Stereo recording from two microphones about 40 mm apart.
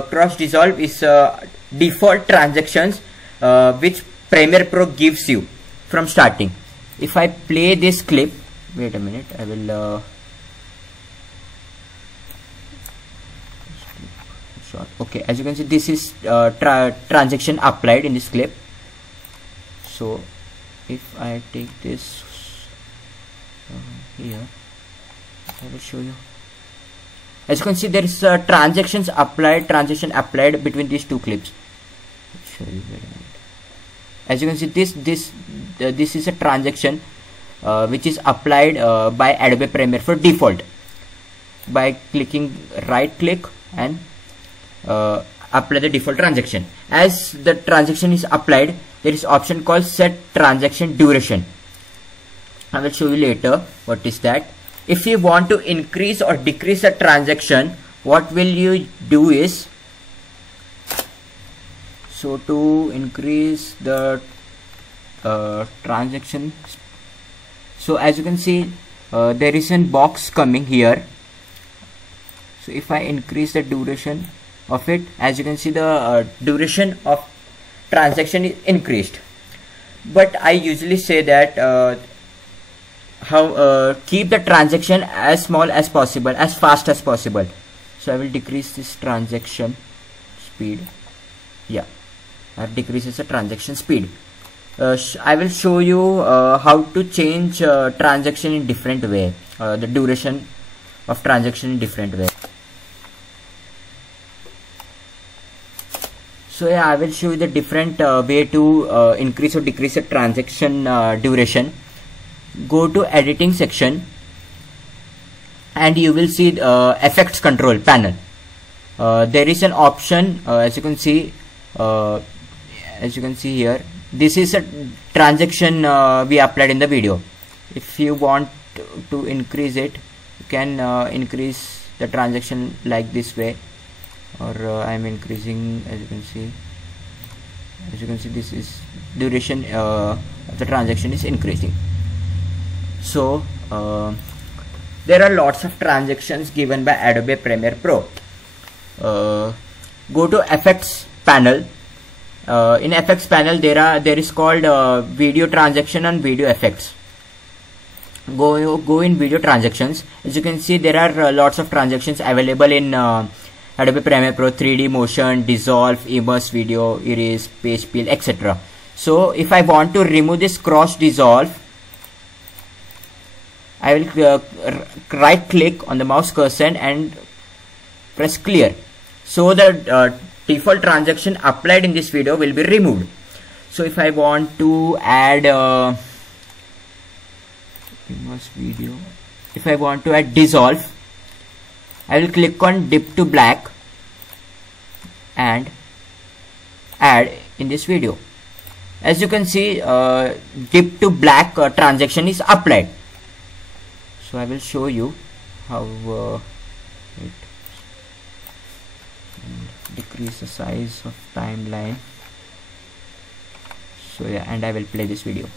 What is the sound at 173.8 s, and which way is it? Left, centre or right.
A man's voice, centre.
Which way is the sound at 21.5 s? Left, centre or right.
Centre.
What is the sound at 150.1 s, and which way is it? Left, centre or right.
Speech, centre.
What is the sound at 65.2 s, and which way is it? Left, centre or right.
Speech, centre.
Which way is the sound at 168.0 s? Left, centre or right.
Centre.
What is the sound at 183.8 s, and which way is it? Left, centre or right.
Speech, right.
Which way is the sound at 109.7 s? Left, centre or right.
Centre.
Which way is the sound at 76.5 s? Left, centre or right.
Centre.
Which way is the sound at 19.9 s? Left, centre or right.
Centre.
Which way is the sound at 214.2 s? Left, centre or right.
Centre.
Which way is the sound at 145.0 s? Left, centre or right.
Centre.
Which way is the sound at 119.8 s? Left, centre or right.
Centre.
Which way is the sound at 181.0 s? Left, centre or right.
Right.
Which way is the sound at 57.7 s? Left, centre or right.
Centre.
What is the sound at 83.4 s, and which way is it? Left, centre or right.
Speech, centre.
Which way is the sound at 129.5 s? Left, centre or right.
Centre.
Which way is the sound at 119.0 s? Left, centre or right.
Centre.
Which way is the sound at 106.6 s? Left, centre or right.
Centre.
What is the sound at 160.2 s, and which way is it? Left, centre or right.
Speech, centre.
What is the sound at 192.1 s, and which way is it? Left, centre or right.
Speech, centre.